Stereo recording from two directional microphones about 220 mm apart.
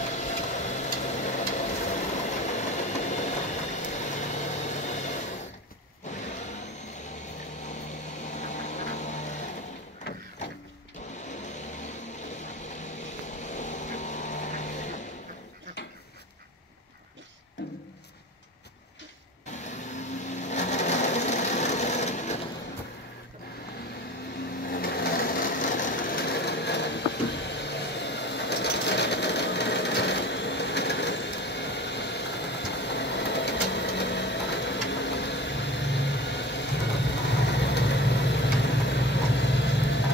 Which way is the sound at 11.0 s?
35° left (ahead or behind).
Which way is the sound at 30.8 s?
50° left (ahead or behind).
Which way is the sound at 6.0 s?
35° left (ahead or behind).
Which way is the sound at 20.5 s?
30° left (ahead or behind).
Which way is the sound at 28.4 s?
50° left (ahead or behind).